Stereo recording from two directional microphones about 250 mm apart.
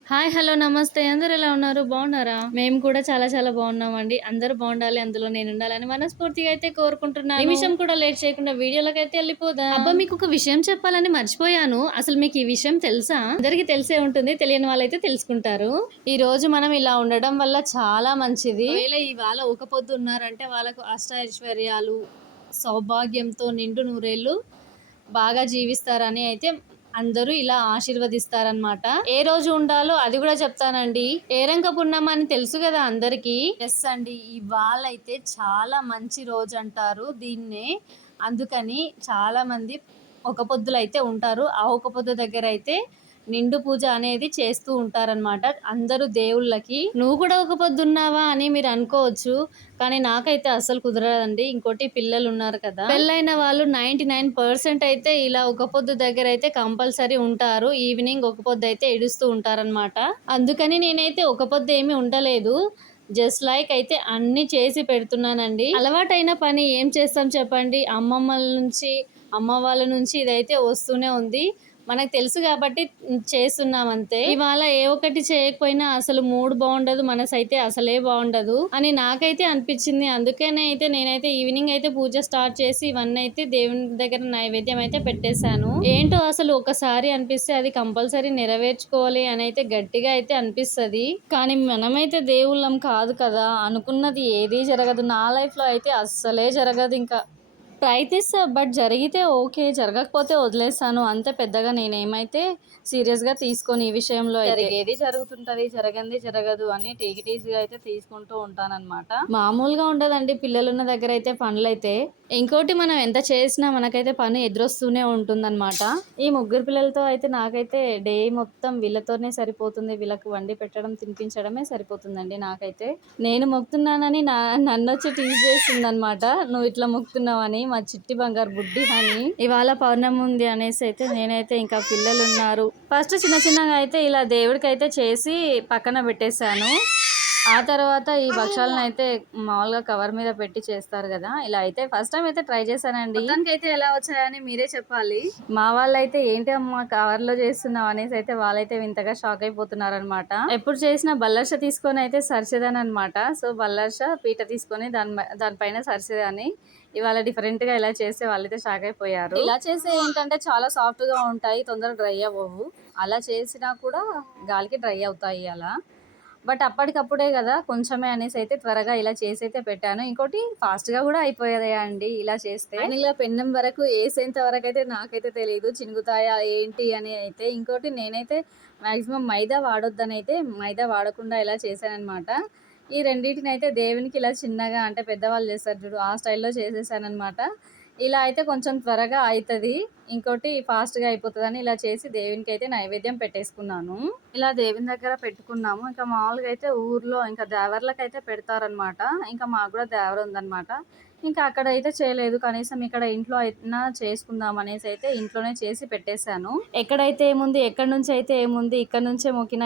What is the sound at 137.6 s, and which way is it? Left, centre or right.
A woman's voice, centre.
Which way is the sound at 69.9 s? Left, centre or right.
Right.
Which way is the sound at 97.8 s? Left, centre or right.
Right.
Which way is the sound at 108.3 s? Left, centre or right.
Right.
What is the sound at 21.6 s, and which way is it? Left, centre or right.
A woman's voice, right.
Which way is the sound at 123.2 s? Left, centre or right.
Right.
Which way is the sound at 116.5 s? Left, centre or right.
Right.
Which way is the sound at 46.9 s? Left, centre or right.
Right.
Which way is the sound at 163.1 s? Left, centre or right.
Centre.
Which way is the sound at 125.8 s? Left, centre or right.
Right.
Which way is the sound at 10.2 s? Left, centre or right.
Right.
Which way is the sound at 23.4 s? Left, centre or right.
Right.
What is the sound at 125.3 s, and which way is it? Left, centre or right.
A woman's voice, centre.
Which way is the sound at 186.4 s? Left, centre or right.
Centre.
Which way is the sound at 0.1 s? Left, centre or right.
Right.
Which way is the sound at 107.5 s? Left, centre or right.
Centre.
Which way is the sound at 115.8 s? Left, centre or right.
Right.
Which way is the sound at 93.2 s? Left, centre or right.
Right.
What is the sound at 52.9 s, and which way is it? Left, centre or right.
A woman's voice, right.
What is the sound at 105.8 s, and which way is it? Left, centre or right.
A woman's voice, right.